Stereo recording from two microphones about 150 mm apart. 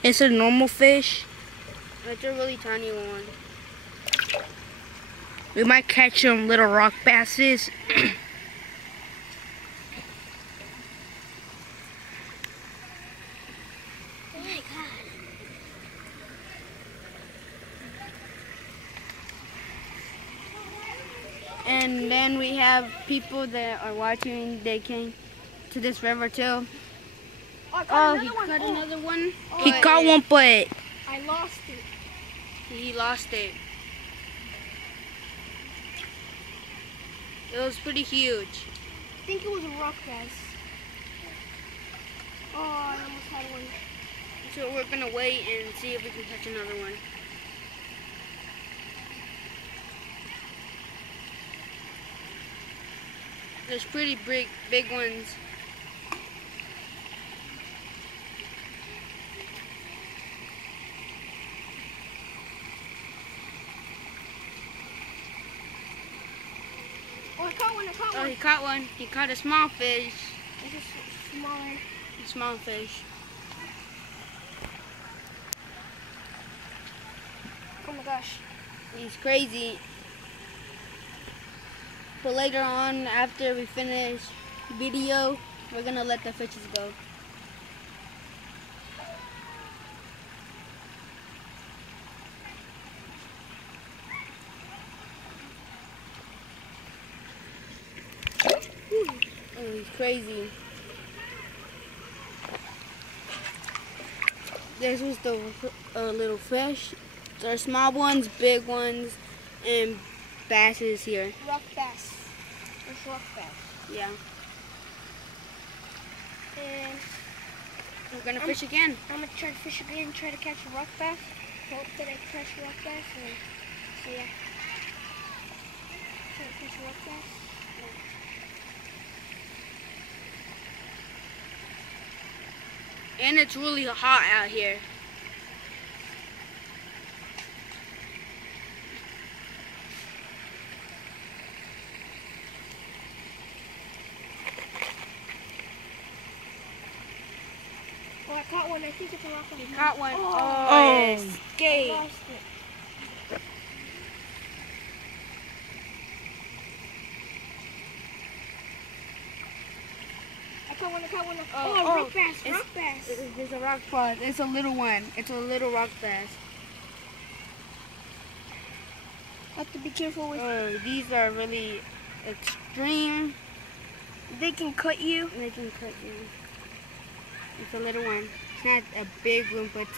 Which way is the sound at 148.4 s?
55° left (ahead or behind).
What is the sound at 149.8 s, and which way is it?
Speech, 20° left (ahead or behind).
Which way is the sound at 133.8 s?
15° left (ahead or behind).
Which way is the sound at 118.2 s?
35° left (ahead or behind).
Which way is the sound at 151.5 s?
40° left (ahead or behind).